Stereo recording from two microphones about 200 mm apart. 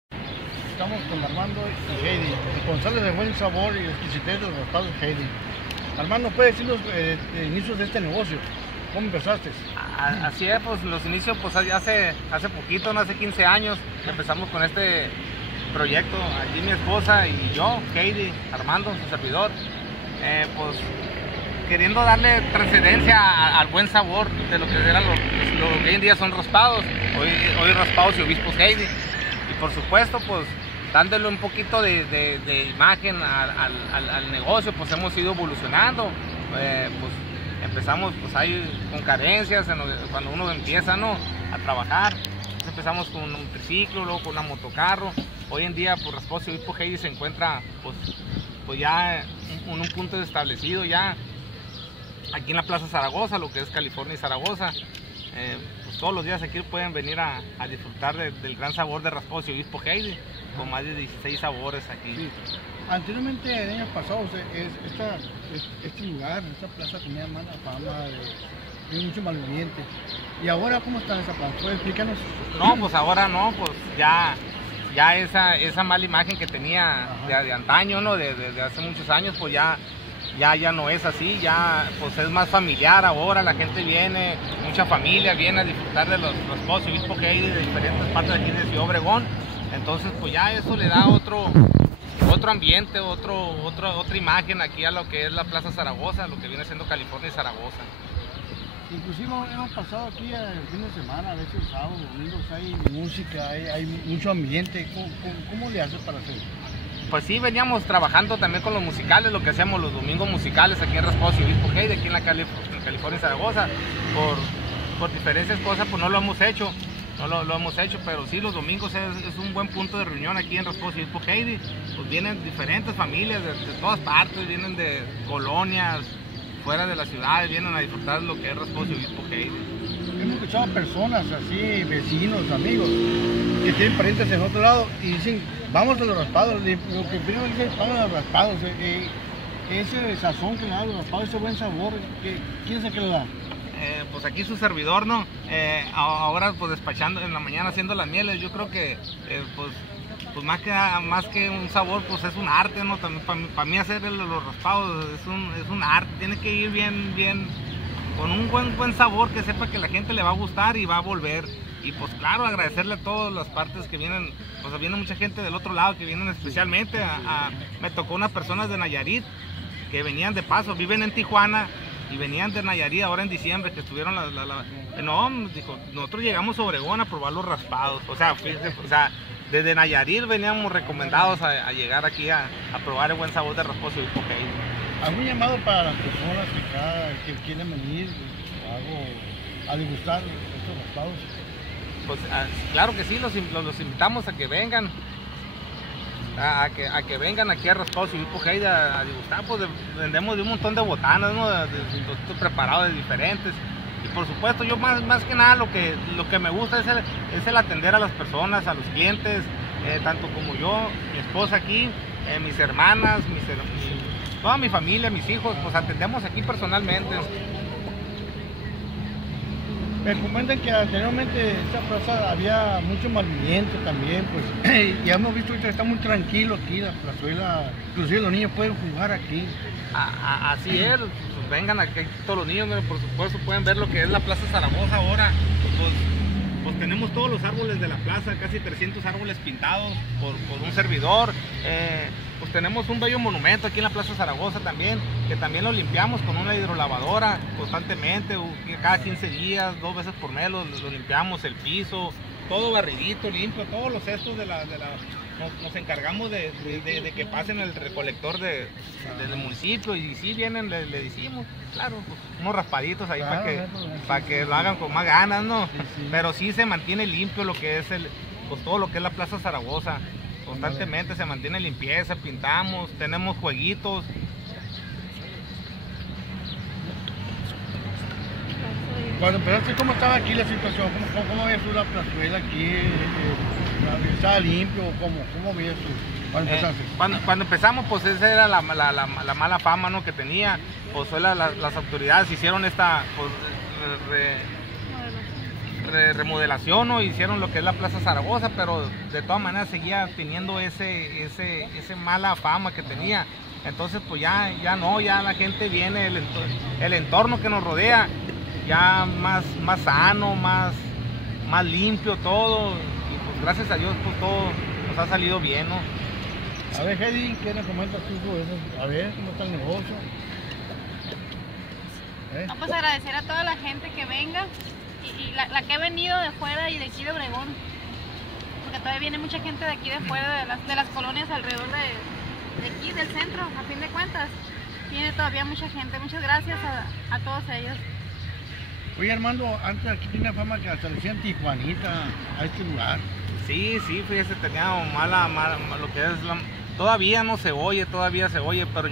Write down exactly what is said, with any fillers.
Estamos con Armando y Heidi, responsables de buen sabor y exquisitez de los raspados Heidi. Armando, ¿puedes decirnos eh, de inicios de este negocio? ¿Cómo empezaste? Así es, pues los inicios pues hace, hace poquito, no hace quince años, empezamos con este proyecto, aquí mi esposa y yo, Heidi, Armando, su servidor, eh, pues queriendo darle trascendencia al buen sabor de lo que eran los, lo que hoy en día son raspados, hoy, hoy raspados y obispos Heidi, y por supuesto pues dándole un poquito de, de, de imagen al, al, al negocio, pues hemos ido evolucionando, eh, pues empezamos pues ahí con carencias, en lo, cuando uno empieza, ¿no?, a trabajar. Entonces empezamos con un triciclo, luego con una motocarro. Hoy en día pues Raspados y Obispo Heidi se encuentra pues, pues ya en un punto establecido ya aquí en la Plaza Zaragoza, lo que es California y Zaragoza. Eh, pues todos los días aquí pueden venir a, a disfrutar de, del gran sabor de Raspados y Obispo Heidi, con más de dieciséis sabores aquí. Sí. Anteriormente, en años pasados, es, esta, es, este lugar, esta plaza tenía mala fama de, de mucho malviviente. ¿Y ahora cómo está esa plaza? ¿Puedes explicarnos? No, pues ahora no, pues ya, ya esa, esa mala imagen que tenía de, de antaño, ¿no? De, de, de hace muchos años, pues ya, ya, ya no es así, ya pues es más familiar ahora, la gente viene, mucha familia viene a disfrutar de los Raspados y Obispo Heidi de diferentes partes de aquí de Ciudad Obregón. Entonces pues ya eso le da otro, otro ambiente, otro, otro, otra imagen aquí a lo que es la Plaza Zaragoza, lo que viene siendo California y Zaragoza. Inclusive hemos pasado aquí el fin de semana, a veces sábado, domingos, hay música, hay, hay mucho ambiente. ¿Cómo, cómo, cómo le haces para hacer? Pues sí, veníamos trabajando también con los musicales, lo que hacíamos los domingos musicales aquí en Raspados y Obispo Heidi, aquí en la Calif en California y Zaragoza. Por, por diferentes cosas pues no lo hemos hecho. No lo, lo hemos hecho, pero sí, los domingos es, es un buen punto de reunión aquí en Raspados y Obispo Heidi. Pues vienen diferentes familias de, de todas partes, vienen de colonias, fuera de la ciudad, vienen a disfrutar lo que es Raspados y Obispo Heidi. Hemos escuchado personas así, vecinos, amigos, que tienen parientes en otro lado y dicen, vamos a los raspados. Lo que primero dicen, vamos a los raspados. Eh, ese sazón que le da a los raspados, ese buen sabor, ¿quién es el que le da? Eh, pues aquí su servidor, ¿no? Eh, ahora pues despachando en la mañana haciendo las mieles, yo creo que eh, pues, pues más, que, más que un sabor, pues es un arte, ¿no? También para mí, para mí hacer el, los raspados es un, es un arte, tiene que ir bien, bien, con un buen, buen sabor que sepa que la gente le va a gustar y va a volver. Y pues claro, agradecerle a todas las partes que vienen, pues viene mucha gente del otro lado que vienen especialmente, a, a, me tocó unas personas de Nayarit que venían de paso, viven en Tijuana, y venían de Nayarit ahora en diciembre, que estuvieron la, la, la no, dijo, Nosotros llegamos a Obregón a probar los raspados, o sea, fíjense, o sea, desde Nayarit veníamos recomendados a, a llegar aquí a, a probar el buen sabor de raspados y cocaína. ¿Algún llamado para las personas que, cada, que quieren venir algo, a degustar estos raspados? Pues a, claro que sí, los, los, los invitamos a que vengan, a, a, que, a que vengan aquí a Raspados y Pojeide a, a degustar. Pues de, vendemos de un montón de botanas, ¿no? de, de, de, preparados de diferentes. Y por supuesto, yo más, más que nada lo que, lo que me gusta es el, es el atender a las personas, a los clientes, eh, tanto como yo, mi esposa aquí, eh, mis hermanas, mis, mi, toda mi familia, mis hijos, pues atendemos aquí personalmente. Me comentan que anteriormente esta plaza había mucho movimiento también, pues ya hemos visto que está muy tranquilo aquí la plazuela, inclusive los niños pueden jugar aquí. A, a, así es, pues vengan aquí todos los niños, por supuesto pueden ver lo que es la Plaza Zaragoza ahora. Pues, pues tenemos todos los árboles de la plaza, casi trescientos árboles pintados por, por un servidor. Eh, pues tenemos un bello monumento aquí en la Plaza Zaragoza también, que también lo limpiamos con una hidrolavadora constantemente, cada quince días, dos veces por mes lo, lo limpiamos, el piso, todo barridito, limpio, todos los cestos de la... De la nos, nos encargamos de, de, de, de que pasen el recolector de, de, del municipio, y si vienen le, le decimos, claro, pues, unos raspaditos ahí claro, para que, para que lo hagan con más ganas, ¿no? Sí, sí. Pero sí se mantiene limpio lo que es el, pues todo lo que es la Plaza Zaragoza. Constantemente se mantiene limpieza, pintamos, tenemos jueguitos. Cuando empezaste, ¿cómo estaba aquí la situación? ¿Cómo, cómo veías tú la plazuela aquí? ¿Estaba limpio? ¿Cómo, cómo veías tú cuando empezaste? Eh, cuando, cuando empezamos, pues esa era la, la, la, la mala fama, ¿no?, que tenía. Pues la, la, las autoridades hicieron esta pues, re, re, remodelación, ¿no? Hicieron lo que es la Plaza Zaragoza, pero de todas maneras seguía teniendo ese, ese, ese mala fama que tenía. Entonces pues ya, ya no, ya la gente viene, el entorno, el entorno que nos rodea ya más, más sano, más, más limpio todo, y pues gracias a Dios pues todo nos ha salido bien, ¿no? A ver, Heidi, ¿qué nos comentas tú sobre eso? A ver, ¿cómo está el negocio? ¿Eh? No, pues agradecer a toda la gente que venga, y, y la, la que ha venido de fuera y de aquí de Obregón, porque todavía viene mucha gente de aquí de fuera, de las, de las colonias alrededor de, de aquí, del centro, a fin de cuentas, viene todavía mucha gente. Muchas gracias a, a todos ellos. Oye, Armando, antes aquí tenía fama que hasta le decían Tijuanita a este lugar. Sí, sí, fíjese, tenía mala, mala, lo que es la, todavía no se oye, todavía se oye, pero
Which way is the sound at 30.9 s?
15° left (ahead or behind).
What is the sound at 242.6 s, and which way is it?
Speech, 25° left (ahead or behind).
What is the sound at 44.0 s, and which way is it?
Speech, 15° left (ahead or behind).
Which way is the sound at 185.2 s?
40° right (ahead or behind).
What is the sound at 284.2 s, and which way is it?
Speech, 45° right (ahead or behind).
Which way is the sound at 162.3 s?
10° left (ahead or behind).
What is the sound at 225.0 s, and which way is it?
A man's voice, 45° right (ahead or behind).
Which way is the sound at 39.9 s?
15° left (ahead or behind).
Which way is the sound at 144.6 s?
10° left (ahead or behind).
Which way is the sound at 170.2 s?
10° left (ahead or behind).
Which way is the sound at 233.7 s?
10° right (ahead or behind).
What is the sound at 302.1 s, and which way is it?
Speech, 20° left (ahead or behind).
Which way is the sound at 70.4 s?
50° right (ahead or behind).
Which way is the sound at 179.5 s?
15° left (ahead or behind).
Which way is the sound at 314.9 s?
15° left (ahead or behind).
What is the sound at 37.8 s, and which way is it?
Speech, 15° left (ahead or behind).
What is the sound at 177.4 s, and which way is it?
Speech, 25° left (ahead or behind).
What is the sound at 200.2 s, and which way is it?
Speech, 10° left (ahead or behind).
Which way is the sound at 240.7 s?
5° right (ahead or behind).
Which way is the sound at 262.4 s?
10° left (ahead or behind).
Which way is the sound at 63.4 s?
50° right (ahead or behind).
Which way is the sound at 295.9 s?
15° left (ahead or behind).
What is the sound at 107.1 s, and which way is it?
Speech, 10° left (ahead or behind).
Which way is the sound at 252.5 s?
35° right (ahead or behind).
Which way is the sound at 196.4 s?
10° left (ahead or behind).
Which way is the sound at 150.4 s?
10° left (ahead or behind).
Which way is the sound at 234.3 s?
30° right (ahead or behind).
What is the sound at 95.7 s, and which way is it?
Speech, 15° left (ahead or behind).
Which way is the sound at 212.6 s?
15° left (ahead or behind).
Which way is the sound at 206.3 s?
15° left (ahead or behind).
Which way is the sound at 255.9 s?
40° right (ahead or behind).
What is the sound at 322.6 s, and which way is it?
Speech, centre (ahead or behind).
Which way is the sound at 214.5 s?
10° left (ahead or behind).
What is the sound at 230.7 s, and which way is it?
Speech, 15° left (ahead or behind).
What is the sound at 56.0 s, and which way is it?
Speech, 15° left (ahead or behind).